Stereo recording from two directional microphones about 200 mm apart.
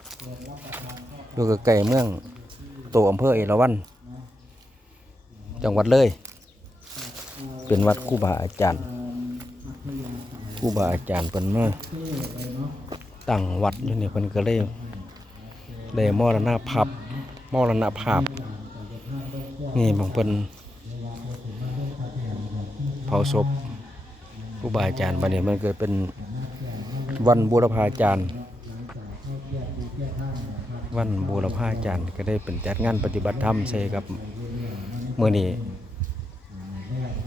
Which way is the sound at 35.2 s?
Centre (ahead or behind).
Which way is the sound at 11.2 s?
20° right (ahead or behind).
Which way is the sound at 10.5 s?
20° right (ahead or behind).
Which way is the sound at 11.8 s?
50° right (ahead or behind).